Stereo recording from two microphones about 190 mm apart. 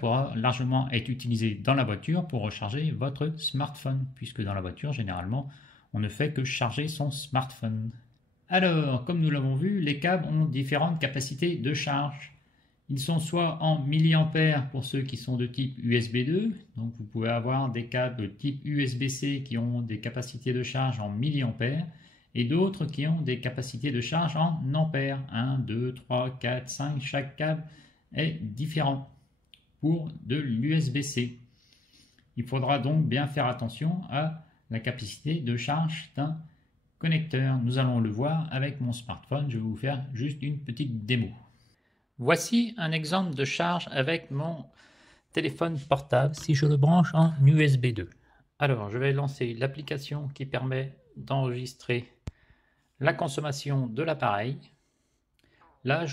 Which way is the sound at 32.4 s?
45° left (ahead or behind).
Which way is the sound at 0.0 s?
45° left (ahead or behind).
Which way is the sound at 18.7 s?
45° left (ahead or behind).